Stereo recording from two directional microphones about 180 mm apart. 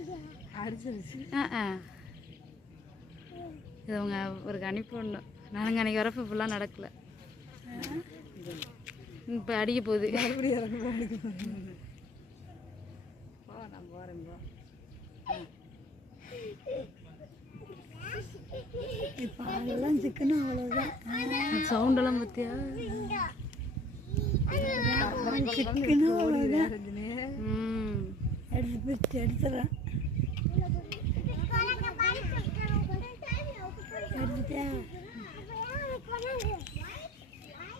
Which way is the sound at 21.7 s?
5° right (ahead or behind).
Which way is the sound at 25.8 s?
40° right (ahead or behind).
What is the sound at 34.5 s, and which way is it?
Speech, 40° right (ahead or behind).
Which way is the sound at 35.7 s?
45° left (ahead or behind).